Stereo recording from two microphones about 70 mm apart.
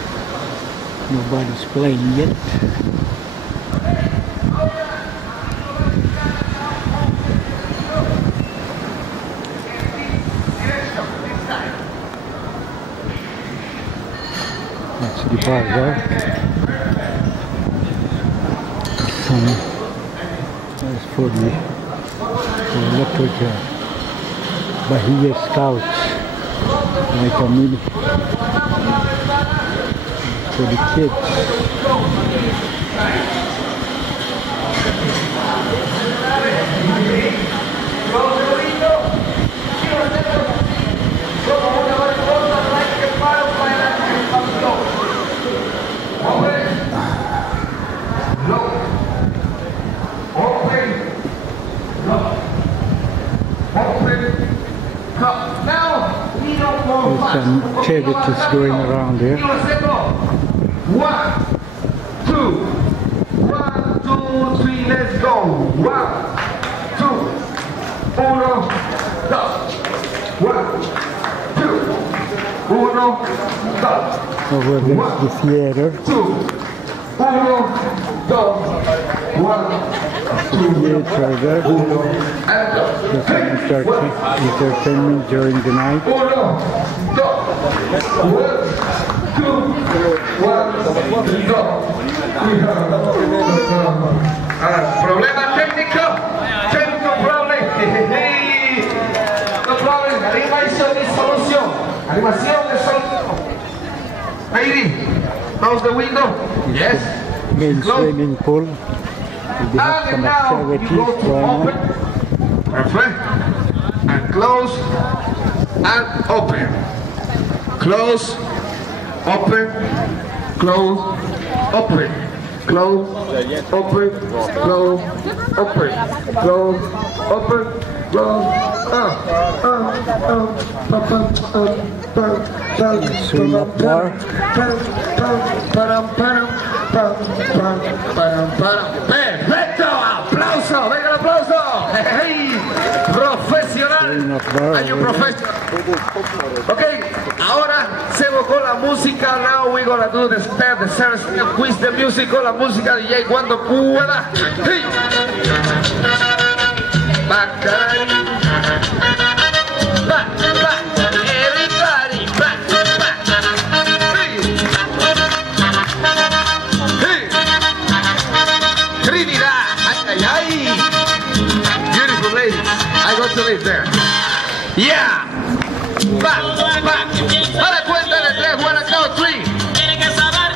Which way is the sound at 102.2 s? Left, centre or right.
Left.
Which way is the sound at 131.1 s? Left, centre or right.
Left.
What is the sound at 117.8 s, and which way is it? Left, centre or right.
A man's voice, centre.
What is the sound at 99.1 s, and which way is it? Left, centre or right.
Run, left.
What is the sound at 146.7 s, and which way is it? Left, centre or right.
A man's voice, left.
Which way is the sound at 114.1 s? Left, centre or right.
Centre.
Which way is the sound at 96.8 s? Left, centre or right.
Centre.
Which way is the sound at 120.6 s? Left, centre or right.
Left.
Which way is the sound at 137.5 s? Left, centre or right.
Left.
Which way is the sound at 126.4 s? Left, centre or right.
Left.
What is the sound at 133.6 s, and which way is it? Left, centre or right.
Speech, left.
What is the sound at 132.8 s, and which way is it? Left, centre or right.
Speech, left.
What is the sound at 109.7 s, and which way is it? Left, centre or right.
A man's voice, left.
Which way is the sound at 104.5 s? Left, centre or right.
Centre.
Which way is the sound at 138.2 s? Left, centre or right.
Left.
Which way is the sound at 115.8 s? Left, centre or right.
Centre.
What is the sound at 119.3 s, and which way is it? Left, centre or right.
A man's voice, centre.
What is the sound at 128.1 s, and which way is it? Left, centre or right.
Speech, left.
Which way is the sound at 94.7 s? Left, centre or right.
Centre.